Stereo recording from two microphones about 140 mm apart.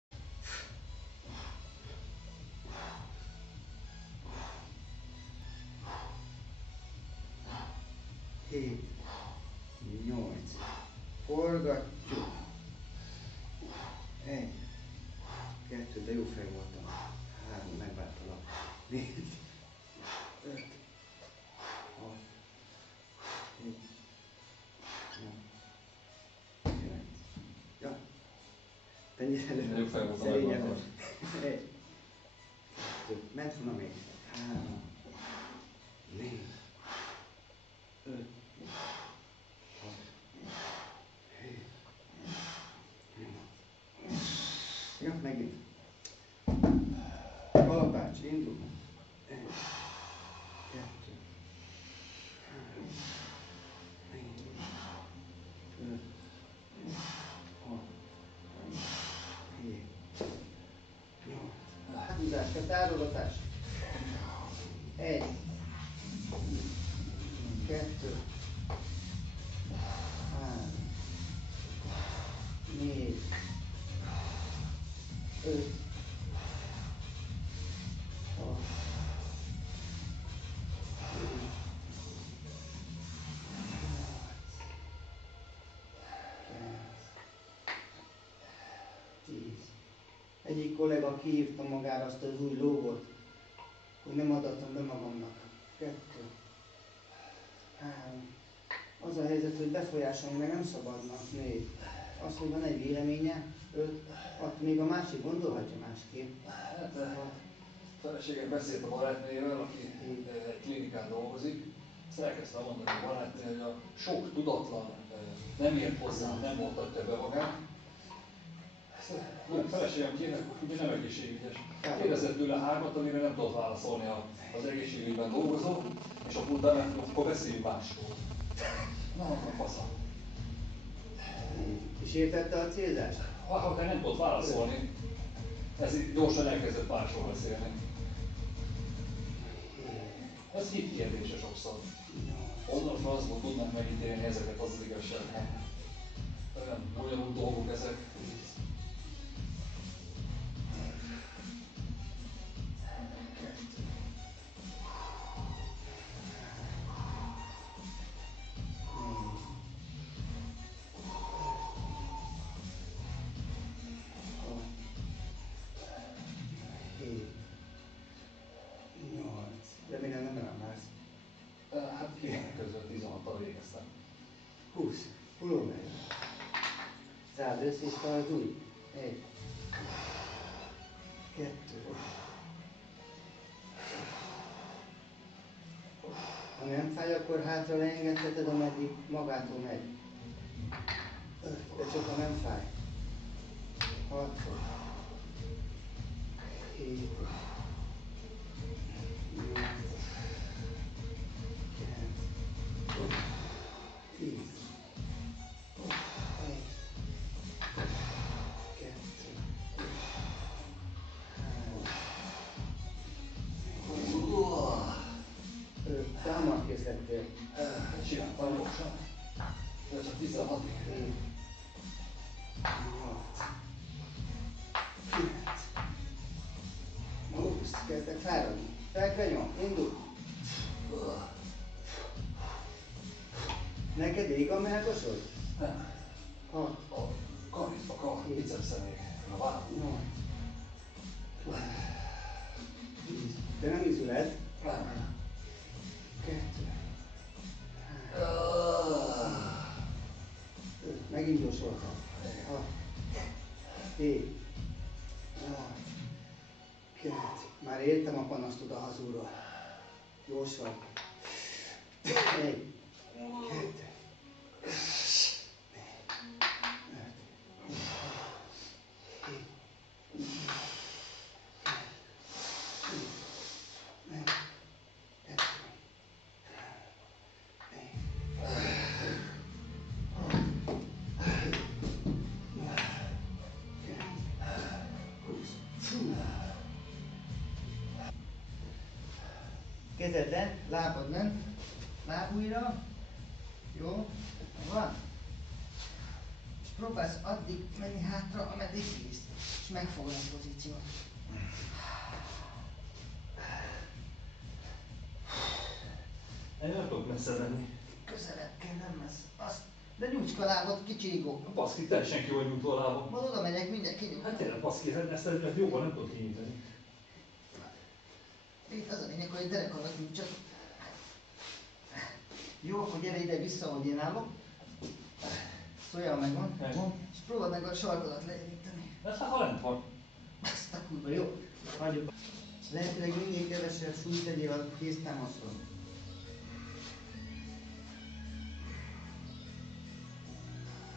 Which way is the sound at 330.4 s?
10° left (ahead or behind).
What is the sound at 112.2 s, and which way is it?
A man's voice, 30° left (ahead or behind).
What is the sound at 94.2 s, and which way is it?
Speech, 15° left (ahead or behind).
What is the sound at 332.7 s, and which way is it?
Speech, 20° left (ahead or behind).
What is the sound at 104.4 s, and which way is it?
Speech, 20° left (ahead or behind).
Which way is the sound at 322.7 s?
15° left (ahead or behind).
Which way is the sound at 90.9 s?
15° left (ahead or behind).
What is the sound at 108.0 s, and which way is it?
A man's voice, 30° left (ahead or behind).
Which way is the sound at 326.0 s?
10° left (ahead or behind).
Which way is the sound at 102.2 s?
15° left (ahead or behind).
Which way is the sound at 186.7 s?
15° left (ahead or behind).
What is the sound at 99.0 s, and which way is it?
Speech, 15° left (ahead or behind).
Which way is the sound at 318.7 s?
15° left (ahead or behind).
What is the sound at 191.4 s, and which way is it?
Speech, 20° left (ahead or behind).